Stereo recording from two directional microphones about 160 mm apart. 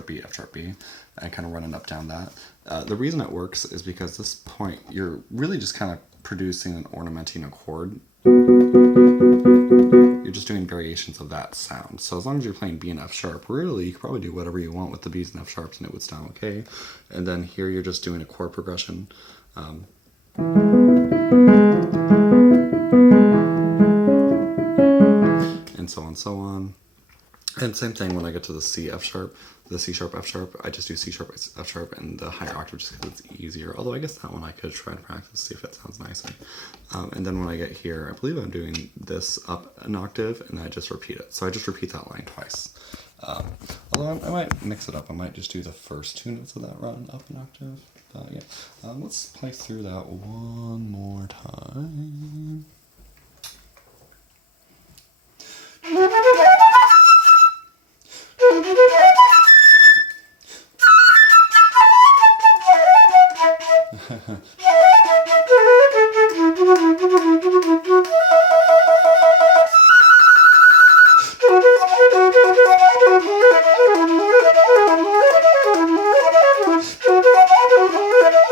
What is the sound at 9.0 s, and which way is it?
Keyboard, 30° right (ahead or behind).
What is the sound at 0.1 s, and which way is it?
Speech, 15° right (ahead or behind).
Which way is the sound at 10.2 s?
15° right (ahead or behind).